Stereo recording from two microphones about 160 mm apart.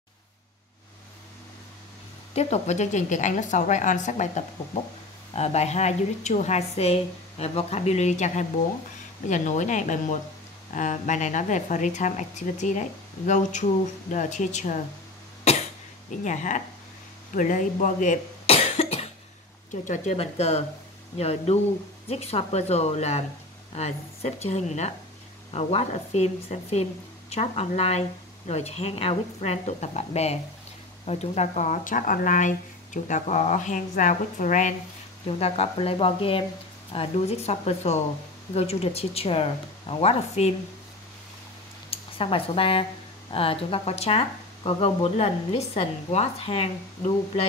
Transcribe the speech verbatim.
Tiếp tục với chương trình tiếng Anh lớp sáu Ryan sách bài tập workbook à, bài hai Unit hai, hai C à, Vocabulary trang hai mươi bốn. Bây giờ nối này bài một. À, bài này nói về free time activity đấy. Go to the theater, đi nhà hát. Play board game, chơi trò chơi bàn cờ. Nhờ do jigsaw puzzle là à, xếp chơi hình đó. Uh, watch a film, xem phim. Chat online, rồi hang out with friends, tụ tập bạn bè. Rồi chúng ta có chat online, chúng ta có hang out with friends, chúng ta có play board game, uh, do jigsaw puzzle, go to the teacher, uh, watch a film. Sang bài số ba, uh, chúng ta có chat, có go bốn lần, listen, watch, hang, do, play.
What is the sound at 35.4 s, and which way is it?
Speech, 40° left (ahead or behind).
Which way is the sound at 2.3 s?
45° left (ahead or behind).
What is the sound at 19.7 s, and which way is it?
A woman's voice, 50° left (ahead or behind).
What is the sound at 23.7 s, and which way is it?
A woman's voice, 40° left (ahead or behind).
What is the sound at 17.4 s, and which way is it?
Cough, 55° left (ahead or behind).